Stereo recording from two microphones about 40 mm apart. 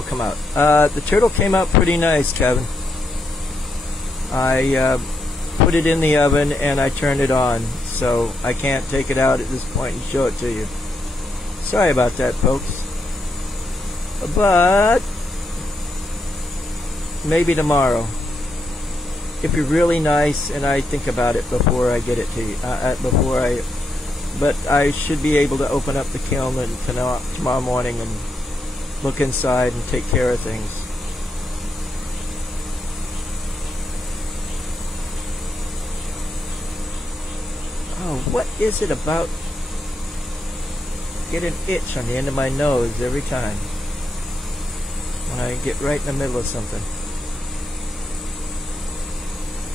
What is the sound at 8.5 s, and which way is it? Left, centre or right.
Speech, left.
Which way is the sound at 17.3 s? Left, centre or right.
Left.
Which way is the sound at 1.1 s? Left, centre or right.
Left.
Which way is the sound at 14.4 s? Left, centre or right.
Left.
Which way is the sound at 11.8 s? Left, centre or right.
Left.